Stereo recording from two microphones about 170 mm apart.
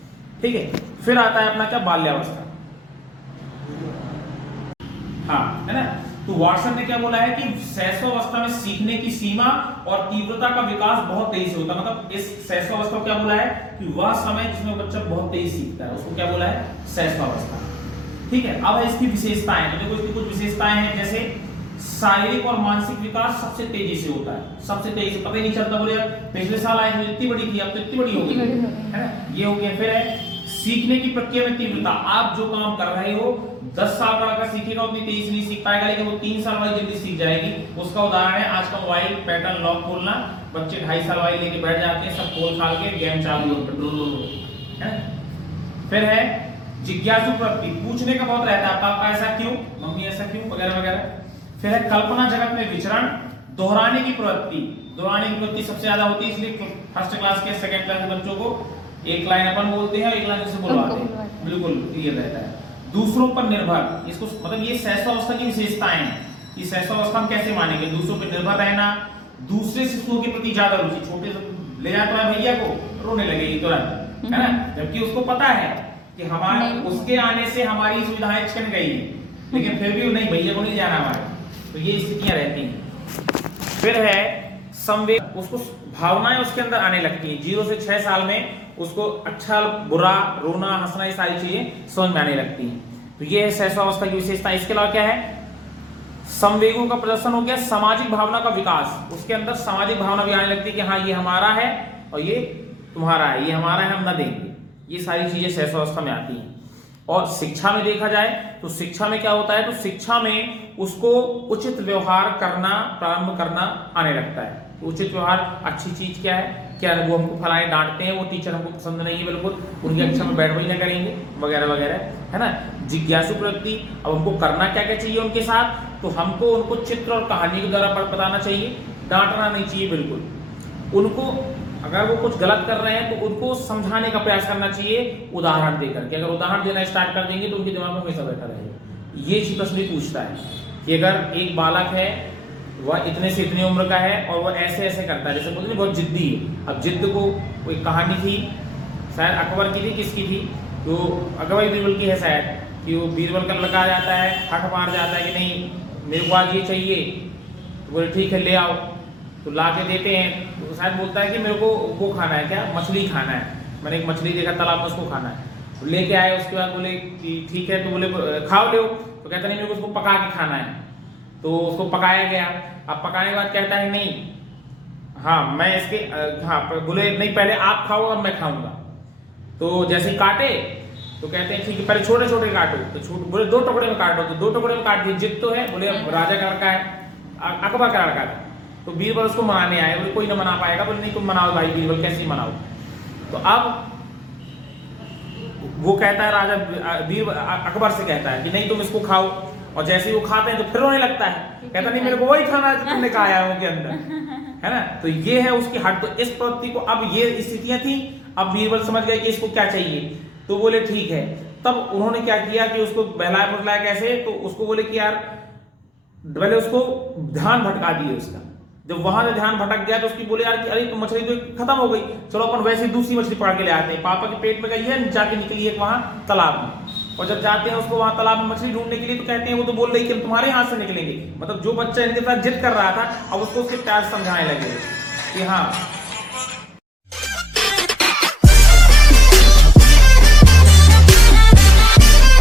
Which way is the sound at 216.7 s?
15° right (ahead or behind).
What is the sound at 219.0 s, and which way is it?
A man's voice, 15° right (ahead or behind).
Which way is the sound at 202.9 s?
15° right (ahead or behind).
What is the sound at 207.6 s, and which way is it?
A man's voice, 15° right (ahead or behind).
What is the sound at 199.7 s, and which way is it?
A man's voice, 15° right (ahead or behind).